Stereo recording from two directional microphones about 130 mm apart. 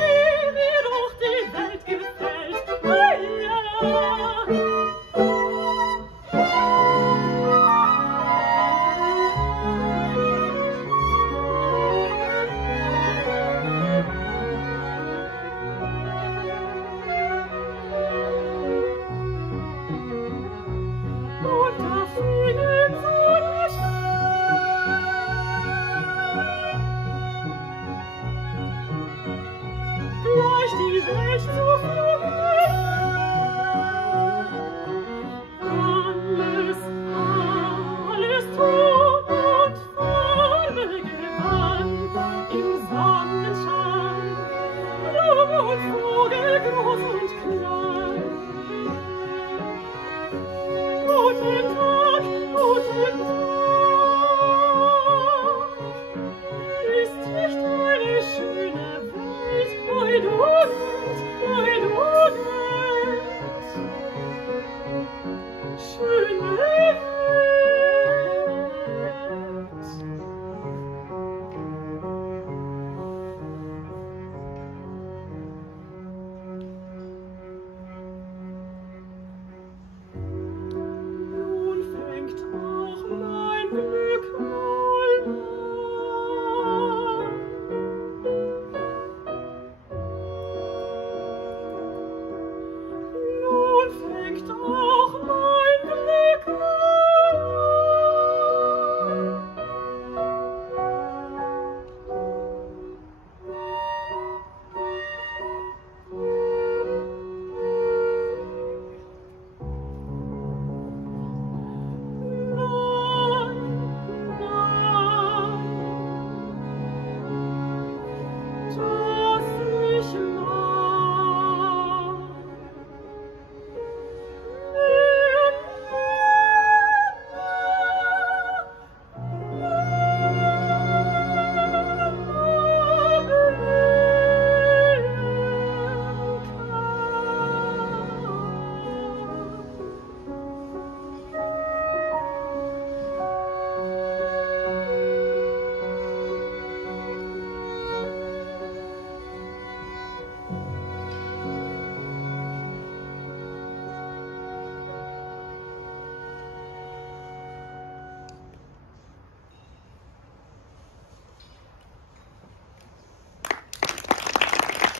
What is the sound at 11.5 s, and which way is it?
Music, 40° right (ahead or behind).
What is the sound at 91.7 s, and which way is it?
Music, 20° right (ahead or behind).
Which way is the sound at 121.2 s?
45° right (ahead or behind).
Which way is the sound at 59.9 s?
45° right (ahead or behind).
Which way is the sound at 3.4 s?
50° right (ahead or behind).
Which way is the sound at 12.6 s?
40° right (ahead or behind).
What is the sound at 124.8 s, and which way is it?
Music, 45° right (ahead or behind).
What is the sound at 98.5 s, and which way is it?
Music, 45° right (ahead or behind).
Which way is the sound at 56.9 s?
45° right (ahead or behind).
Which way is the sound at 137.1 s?
25° right (ahead or behind).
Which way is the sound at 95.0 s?
45° right (ahead or behind).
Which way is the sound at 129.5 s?
50° right (ahead or behind).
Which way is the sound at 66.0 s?
50° right (ahead or behind).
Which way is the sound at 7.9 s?
45° right (ahead or behind).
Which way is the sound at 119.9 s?
45° right (ahead or behind).